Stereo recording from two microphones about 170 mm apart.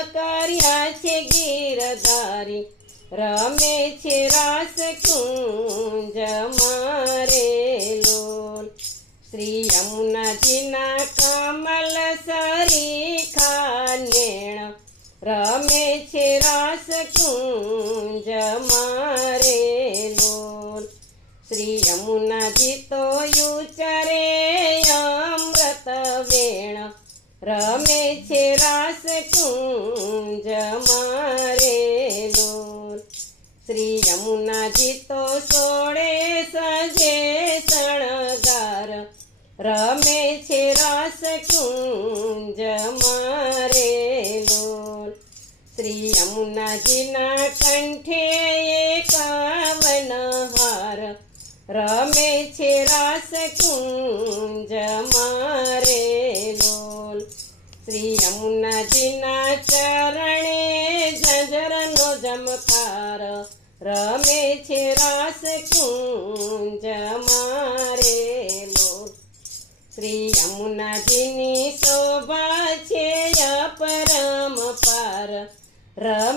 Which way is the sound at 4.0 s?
40° left (ahead or behind).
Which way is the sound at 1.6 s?
40° left (ahead or behind).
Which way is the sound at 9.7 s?
35° left (ahead or behind).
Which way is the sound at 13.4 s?
40° left (ahead or behind).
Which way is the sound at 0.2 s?
45° left (ahead or behind).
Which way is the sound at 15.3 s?
45° left (ahead or behind).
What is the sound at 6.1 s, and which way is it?
Music, 45° left (ahead or behind).